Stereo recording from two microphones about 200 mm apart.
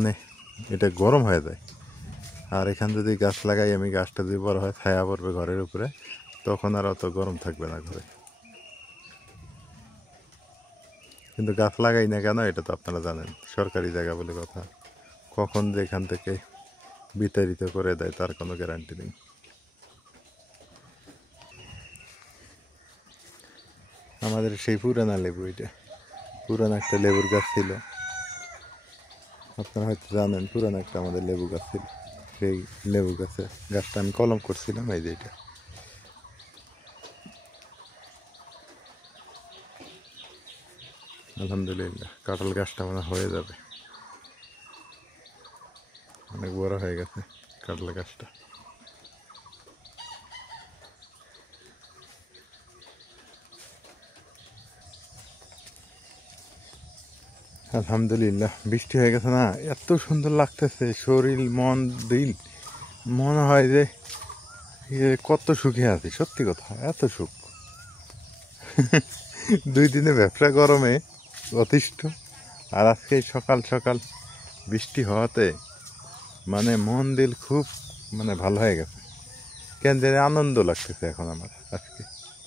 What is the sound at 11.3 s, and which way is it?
Speech, 15° left (ahead or behind).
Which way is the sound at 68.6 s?
5° left (ahead or behind).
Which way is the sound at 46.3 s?
5° right (ahead or behind).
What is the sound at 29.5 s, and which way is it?
Speech, 20° left (ahead or behind).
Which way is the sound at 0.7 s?
15° left (ahead or behind).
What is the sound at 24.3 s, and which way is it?
Speech, 5° left (ahead or behind).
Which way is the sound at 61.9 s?
10° left (ahead or behind).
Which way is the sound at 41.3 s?
10° left (ahead or behind).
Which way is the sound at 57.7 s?
10° left (ahead or behind).